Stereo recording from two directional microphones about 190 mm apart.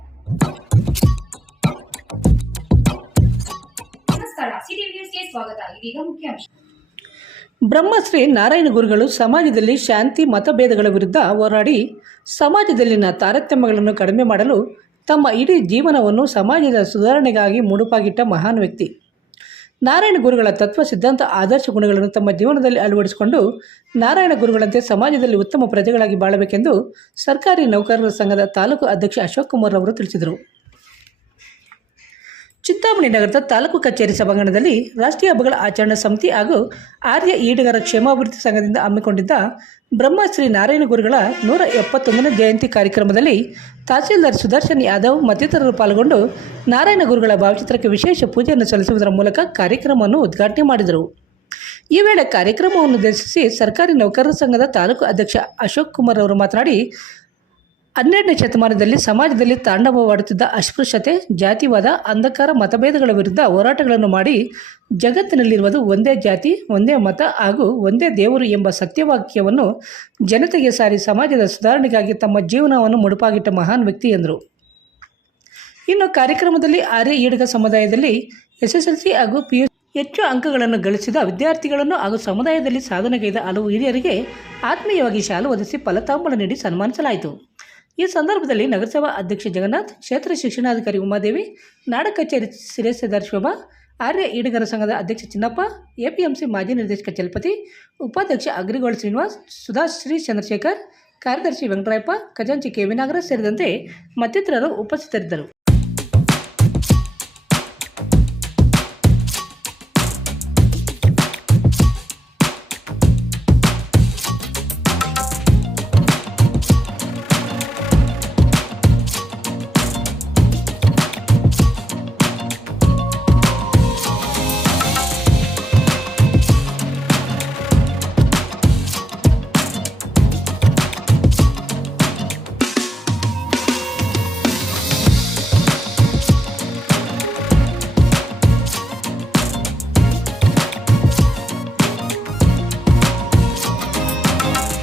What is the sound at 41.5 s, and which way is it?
A woman's voice, 35° right (ahead or behind).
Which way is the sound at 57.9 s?
45° right (ahead or behind).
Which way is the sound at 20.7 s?
30° right (ahead or behind).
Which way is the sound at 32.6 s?
35° right (ahead or behind).